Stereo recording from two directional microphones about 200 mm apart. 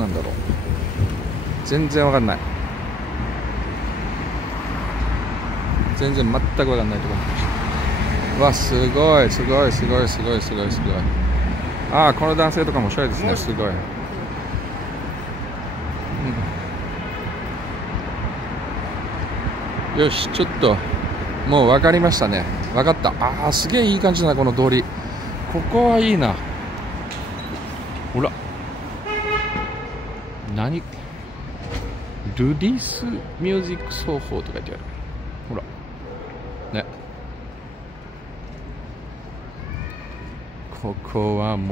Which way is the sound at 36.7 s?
5° right (ahead or behind).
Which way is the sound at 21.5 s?
25° right (ahead or behind).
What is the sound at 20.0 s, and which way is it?
Speech, 30° right (ahead or behind).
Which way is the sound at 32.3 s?
5° right (ahead or behind).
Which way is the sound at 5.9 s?
25° right (ahead or behind).